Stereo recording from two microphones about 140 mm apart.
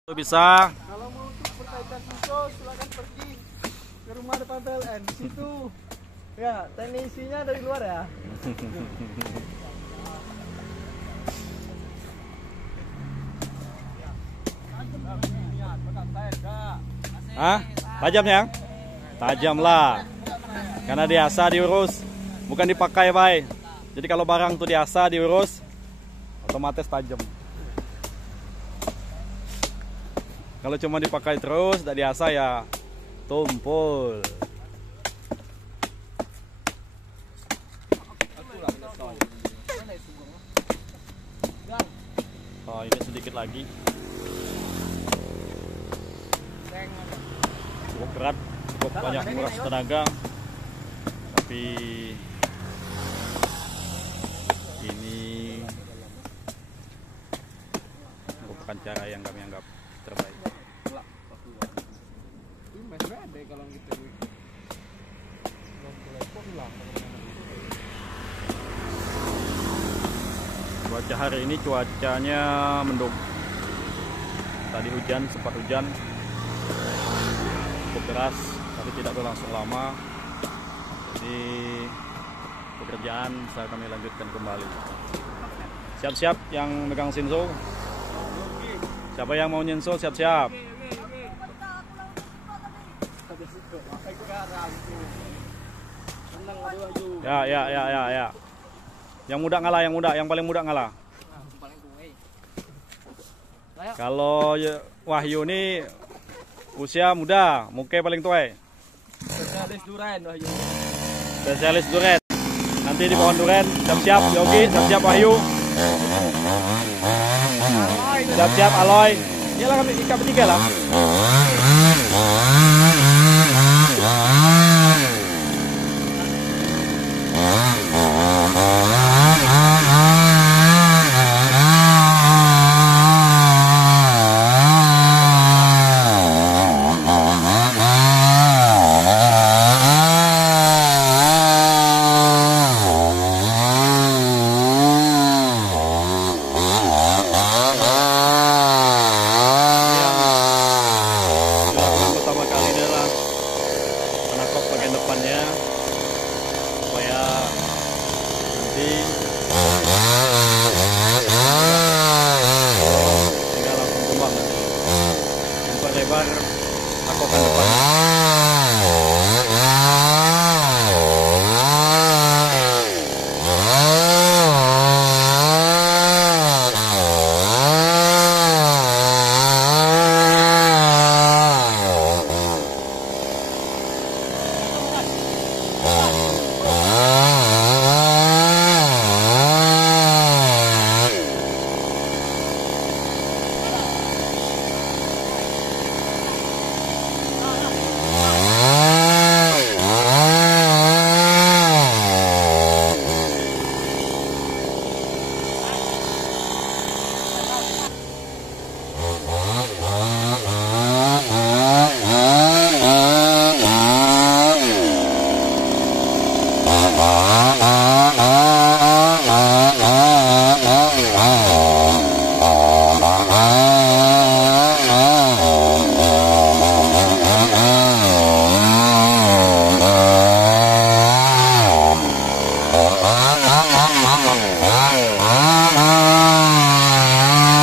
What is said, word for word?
Bisa. Kalau mau untuk berkaitan susu silakan pergi ke rumah depan P L N situ. Ya, teknisinya dari luar ya. Hah? Tajam ya? Tajam lah. Karena diasa diurus, bukan dipakai, bay. Jadi kalau barang tuh diasa diurus, otomatis tajam. Kalau cuma dipakai terus, tidak diasa ya tumpul. Oh, ini sedikit lagi. Cukup berat, cukup banyak menguras tenaga. Tapi ini merupakan cara yang kami anggap terbaik. Kalau gitu cuaca hari ini cuacanya mendung. Tadi hujan, sempat hujan cukup deras, tapi tidak berlangsung lama. Jadi pekerjaan bisa kami lanjutkan kembali. Siap-siap yang megang Shinso. Siapa yang mau Shinso siap-siap. Ya, ya, ya, ya, ya. Yang muda ngalah, yang muda, yang paling muda ngalah. Kalau Wahyu ini usia muda, muka paling tua. Spesialis duren Wahyu. Spesialis duren. Nanti di pohon duren, siap-siap Yogi, siap-siap Wahyu. Siap-siap Aloy. Iyalah kami ikat bertiga lah.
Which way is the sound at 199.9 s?
20° left (ahead or behind).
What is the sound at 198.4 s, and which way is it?
Chainsaw, 10° left (ahead or behind).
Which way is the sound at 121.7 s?
5° right (ahead or behind).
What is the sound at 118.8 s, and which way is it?
Speech, 5° right (ahead or behind).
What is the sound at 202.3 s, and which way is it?
Chainsaw, 10° left (ahead or behind).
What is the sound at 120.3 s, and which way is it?
Speech, 5° right (ahead or behind).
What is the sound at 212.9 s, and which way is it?
Chainsaw, 10° left (ahead or behind).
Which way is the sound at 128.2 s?
5° right (ahead or behind).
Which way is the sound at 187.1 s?
15° left (ahead or behind).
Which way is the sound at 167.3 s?
Centre (ahead or behind).